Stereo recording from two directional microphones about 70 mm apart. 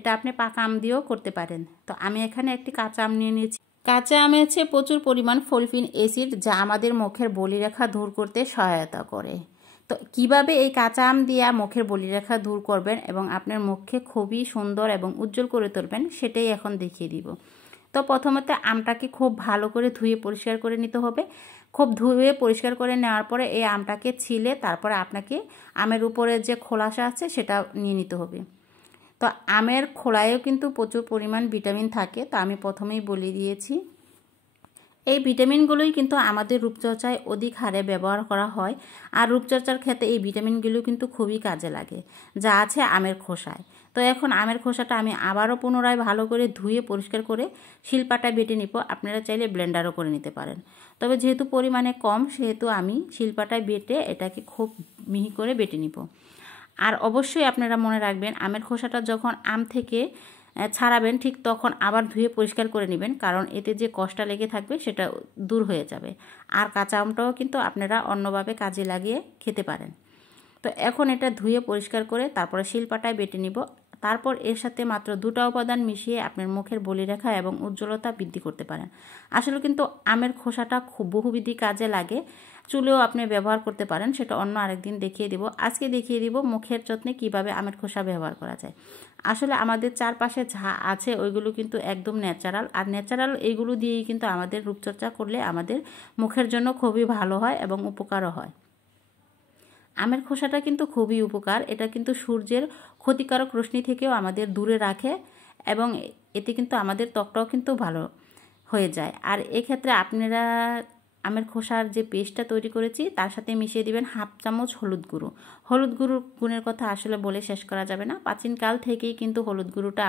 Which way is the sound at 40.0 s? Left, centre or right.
Left.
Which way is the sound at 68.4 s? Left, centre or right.
Left.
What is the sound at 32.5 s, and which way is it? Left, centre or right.
A woman's voice, left.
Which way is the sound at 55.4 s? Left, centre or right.
Centre.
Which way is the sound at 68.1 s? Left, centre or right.
Centre.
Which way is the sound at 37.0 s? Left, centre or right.
Left.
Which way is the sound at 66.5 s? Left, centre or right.
Left.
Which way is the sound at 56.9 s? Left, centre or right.
Centre.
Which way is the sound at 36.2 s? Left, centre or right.
Left.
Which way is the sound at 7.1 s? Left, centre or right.
Left.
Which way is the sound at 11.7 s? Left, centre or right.
Left.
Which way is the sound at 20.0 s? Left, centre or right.
Left.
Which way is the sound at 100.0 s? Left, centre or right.
Left.